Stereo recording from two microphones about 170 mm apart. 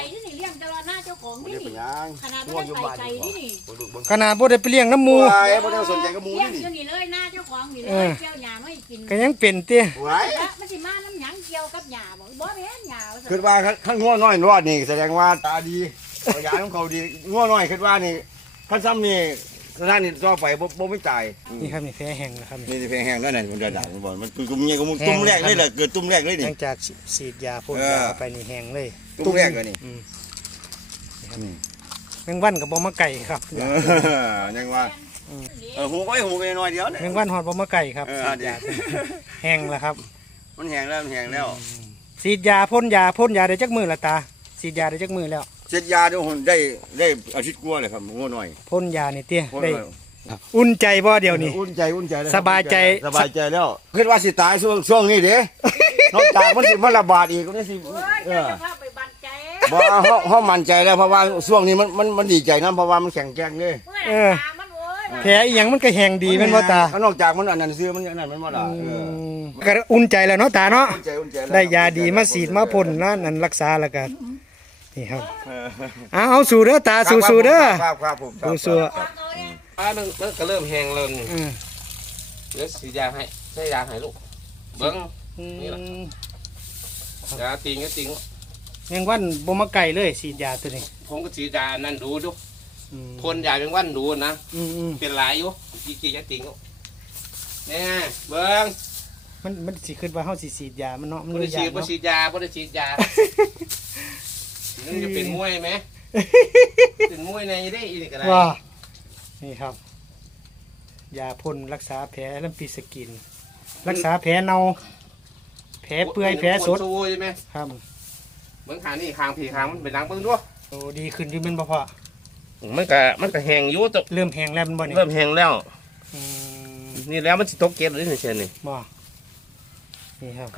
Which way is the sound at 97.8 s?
Centre (ahead or behind).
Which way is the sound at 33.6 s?
75° right (ahead or behind).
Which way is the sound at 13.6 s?
60° right (ahead or behind).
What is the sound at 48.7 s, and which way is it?
A man's voice, 10° left (ahead or behind).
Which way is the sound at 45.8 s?
10° right (ahead or behind).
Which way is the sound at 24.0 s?
50° right (ahead or behind).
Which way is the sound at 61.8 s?
30° right (ahead or behind).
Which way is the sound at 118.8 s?
10° left (ahead or behind).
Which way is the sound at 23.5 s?
60° right (ahead or behind).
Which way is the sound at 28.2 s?
5° left (ahead or behind).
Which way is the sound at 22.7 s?
80° right.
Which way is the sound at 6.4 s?
45° left (ahead or behind).